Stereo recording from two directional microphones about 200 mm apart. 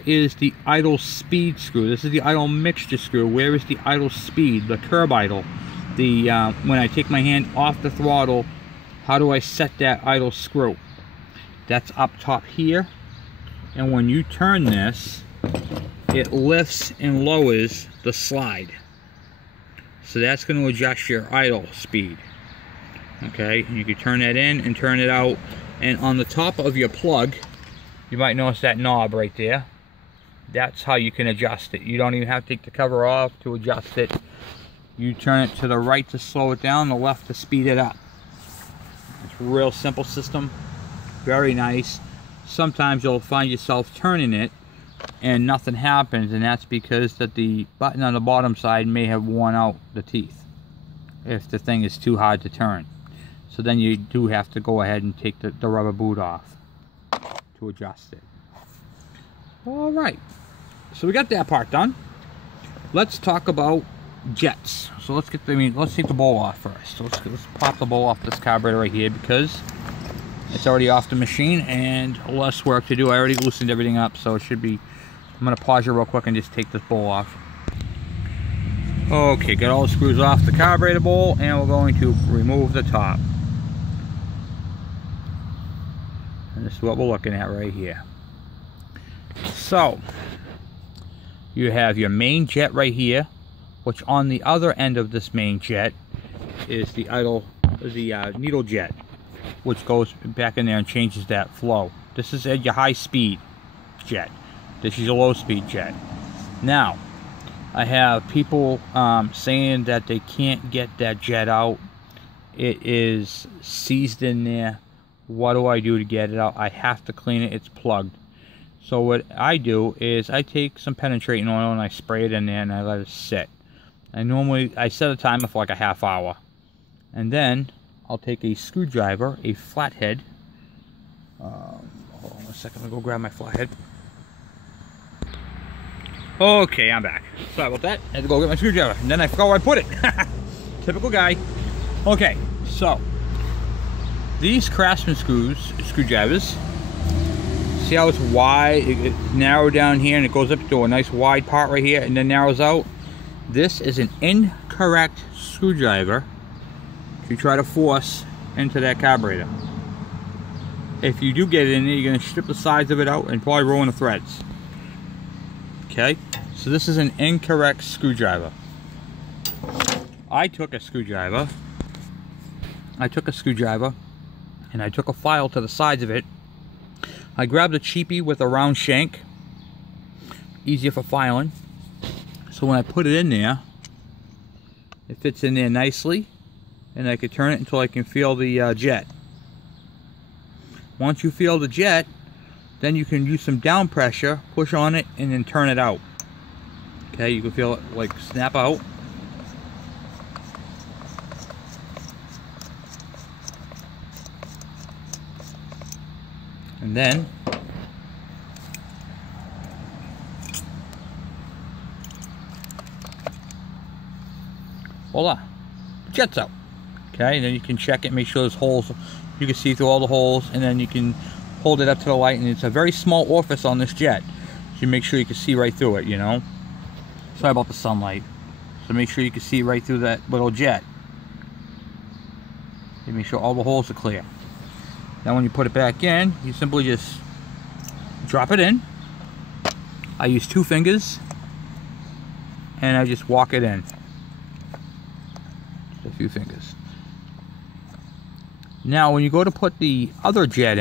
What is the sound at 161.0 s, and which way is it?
Speech, 5° right (ahead or behind).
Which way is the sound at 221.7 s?
Centre (ahead or behind).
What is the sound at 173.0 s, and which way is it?
Speech, centre (ahead or behind).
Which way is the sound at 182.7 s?
Centre (ahead or behind).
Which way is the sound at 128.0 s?
15° right (ahead or behind).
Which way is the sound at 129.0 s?
5° left (ahead or behind).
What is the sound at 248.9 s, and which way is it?
Speech, 5° left (ahead or behind).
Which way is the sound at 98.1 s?
10° right (ahead or behind).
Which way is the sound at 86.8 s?
10° right (ahead or behind).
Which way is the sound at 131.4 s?
15° right (ahead or behind).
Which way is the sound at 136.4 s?
10° right (ahead or behind).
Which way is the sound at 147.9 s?
5° left (ahead or behind).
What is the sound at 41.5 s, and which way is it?
Speech, centre (ahead or behind).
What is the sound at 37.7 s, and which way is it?
Speech, 25° left (ahead or behind).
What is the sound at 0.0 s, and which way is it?
Speech, centre (ahead or behind).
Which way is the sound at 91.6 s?
5° right (ahead or behind).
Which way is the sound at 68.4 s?
5° left (ahead or behind).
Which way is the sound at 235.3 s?
5° left (ahead or behind).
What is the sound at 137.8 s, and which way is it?
Speech, 5° left (ahead or behind).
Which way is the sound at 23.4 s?
Centre (ahead or behind).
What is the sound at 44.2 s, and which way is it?
Speech, 50° left (ahead or behind).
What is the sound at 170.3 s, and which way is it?
Speech, centre (ahead or behind).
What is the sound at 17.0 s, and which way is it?
Speech, 5° left (ahead or behind).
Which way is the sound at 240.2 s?
10° left (ahead or behind).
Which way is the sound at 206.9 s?
Centre (ahead or behind).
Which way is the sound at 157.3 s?
Centre (ahead or behind).